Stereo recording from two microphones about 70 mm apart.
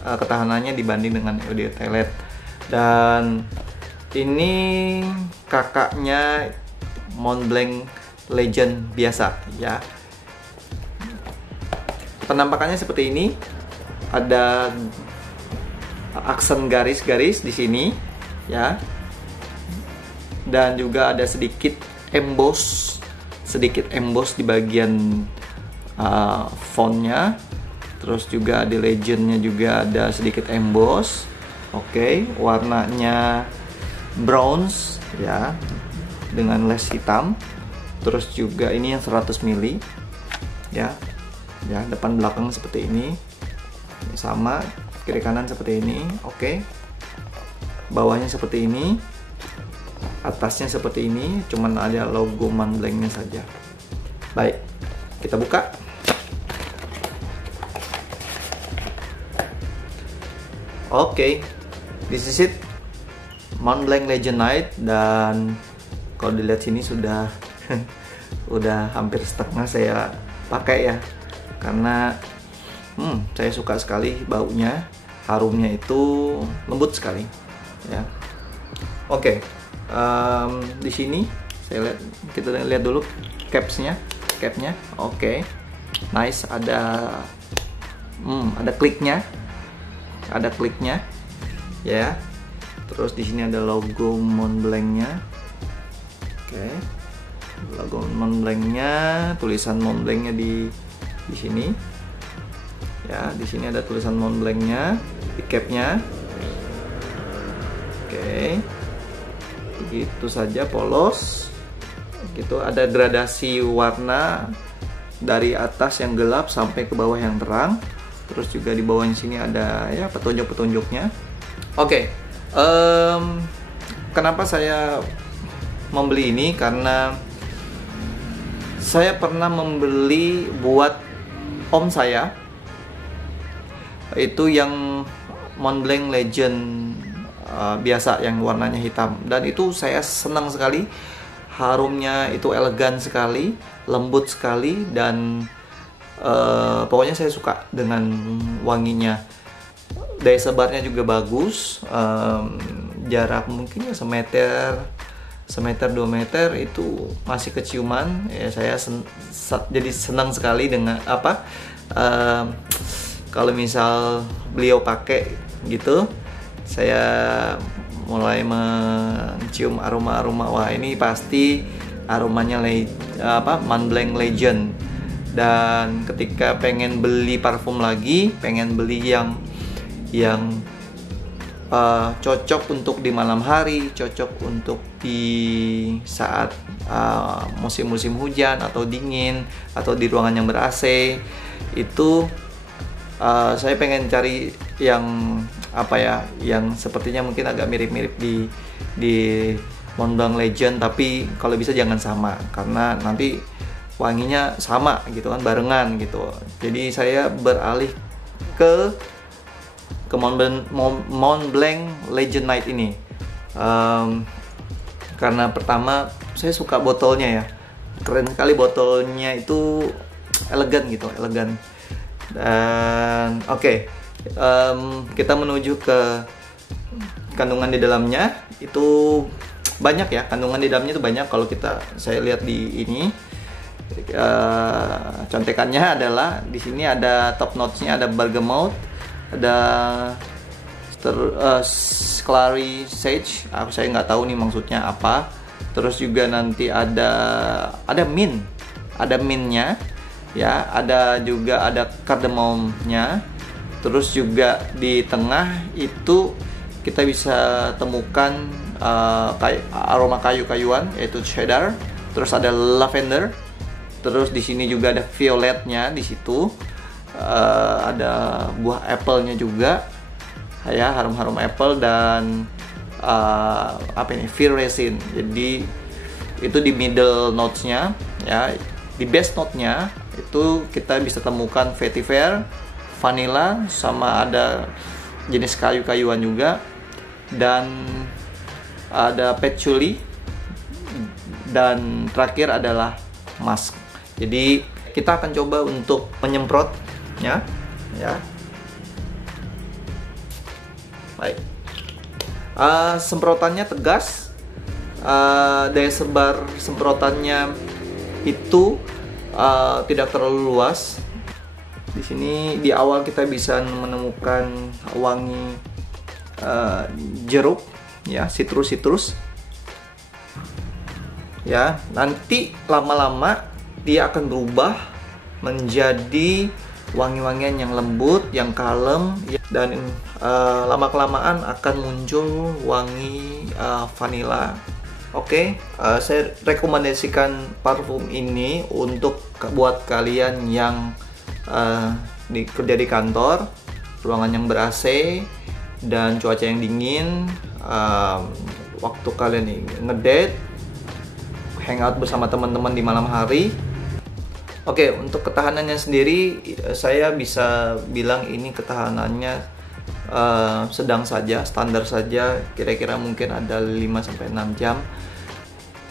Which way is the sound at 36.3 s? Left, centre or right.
Right.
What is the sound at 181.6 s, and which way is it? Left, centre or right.
Speech, centre.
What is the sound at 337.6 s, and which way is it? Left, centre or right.
Speech, centre.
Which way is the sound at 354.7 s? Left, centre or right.
Centre.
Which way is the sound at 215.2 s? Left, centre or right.
Centre.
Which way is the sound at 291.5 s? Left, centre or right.
Right.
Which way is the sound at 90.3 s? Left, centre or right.
Centre.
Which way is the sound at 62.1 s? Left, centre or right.
Left.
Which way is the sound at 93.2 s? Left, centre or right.
Right.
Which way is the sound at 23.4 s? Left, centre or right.
Centre.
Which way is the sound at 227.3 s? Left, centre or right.
Centre.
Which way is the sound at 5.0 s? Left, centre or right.
Centre.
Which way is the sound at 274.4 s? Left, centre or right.
Right.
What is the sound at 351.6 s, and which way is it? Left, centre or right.
Speech, right.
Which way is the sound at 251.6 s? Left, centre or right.
Right.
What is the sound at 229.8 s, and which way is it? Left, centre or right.
Speech, centre.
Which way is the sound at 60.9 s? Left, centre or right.
Centre.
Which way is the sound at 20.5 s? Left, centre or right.
Right.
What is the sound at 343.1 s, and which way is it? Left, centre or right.
Speech, centre.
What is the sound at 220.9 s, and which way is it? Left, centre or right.
Speech, centre.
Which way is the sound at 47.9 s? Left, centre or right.
Right.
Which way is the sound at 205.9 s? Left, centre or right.
Centre.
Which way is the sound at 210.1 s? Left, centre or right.
Centre.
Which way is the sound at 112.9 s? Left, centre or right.
Centre.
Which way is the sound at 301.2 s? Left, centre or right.
Centre.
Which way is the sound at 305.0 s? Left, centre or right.
Centre.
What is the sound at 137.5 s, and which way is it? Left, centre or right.
Speech, centre.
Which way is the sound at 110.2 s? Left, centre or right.
Right.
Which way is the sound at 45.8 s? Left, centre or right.
Right.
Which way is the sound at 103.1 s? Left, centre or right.
Centre.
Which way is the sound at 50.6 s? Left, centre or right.
Right.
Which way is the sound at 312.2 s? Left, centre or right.
Centre.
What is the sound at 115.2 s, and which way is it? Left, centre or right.
Speech, right.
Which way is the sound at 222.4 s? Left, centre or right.
Centre.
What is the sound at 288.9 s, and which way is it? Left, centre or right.
Speech, right.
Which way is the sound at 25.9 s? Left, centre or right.
Centre.